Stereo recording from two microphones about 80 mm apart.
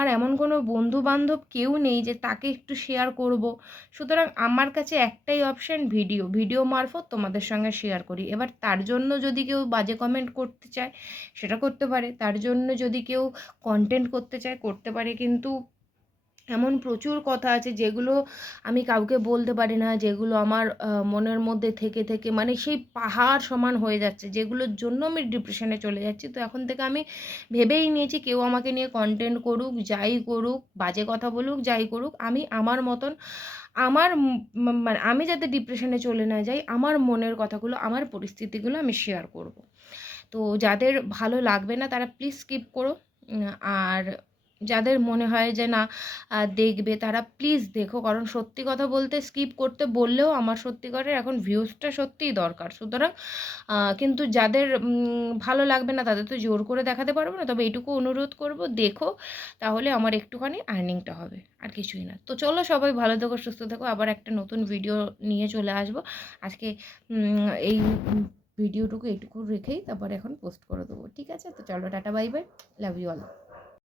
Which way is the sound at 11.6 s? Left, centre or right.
Right.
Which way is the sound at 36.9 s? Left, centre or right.
Right.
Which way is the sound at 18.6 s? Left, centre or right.
Right.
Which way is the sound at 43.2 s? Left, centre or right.
Right.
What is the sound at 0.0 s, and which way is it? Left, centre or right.
A woman's voice, right.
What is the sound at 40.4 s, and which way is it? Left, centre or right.
Speech, right.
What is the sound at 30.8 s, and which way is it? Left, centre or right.
A woman's voice, right.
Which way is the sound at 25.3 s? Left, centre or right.
Right.